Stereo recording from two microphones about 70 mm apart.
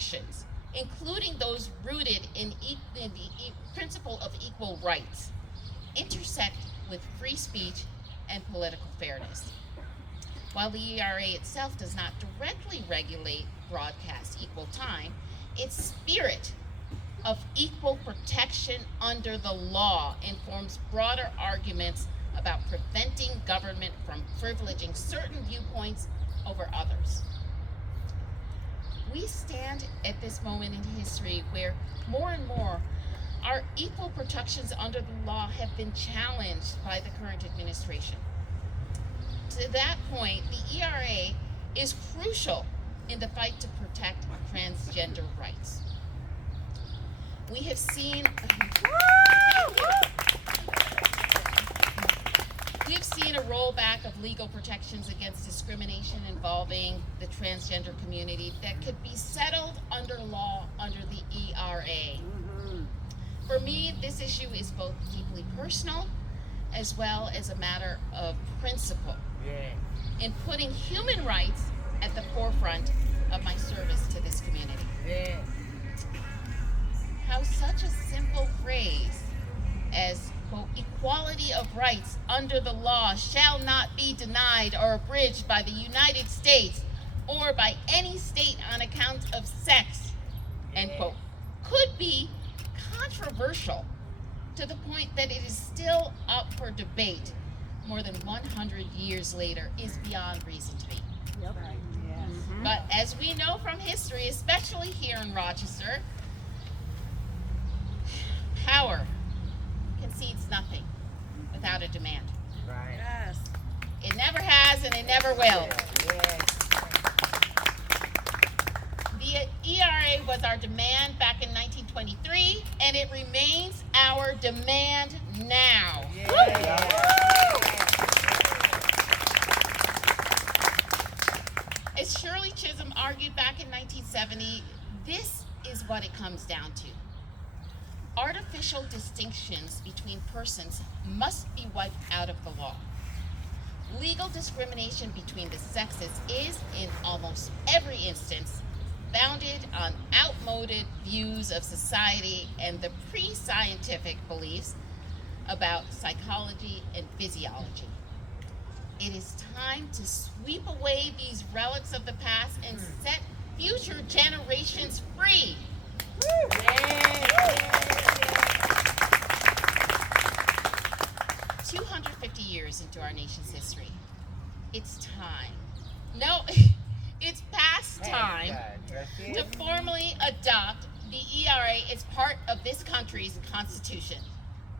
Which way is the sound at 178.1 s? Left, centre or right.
Right.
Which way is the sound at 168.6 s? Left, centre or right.
Centre.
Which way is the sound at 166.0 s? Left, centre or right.
Left.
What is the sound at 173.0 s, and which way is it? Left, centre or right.
A woman's voice, right.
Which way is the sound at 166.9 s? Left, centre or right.
Centre.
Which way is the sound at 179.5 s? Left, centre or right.
Right.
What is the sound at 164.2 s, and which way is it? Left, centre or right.
A woman's voice, right.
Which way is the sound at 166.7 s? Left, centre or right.
Centre.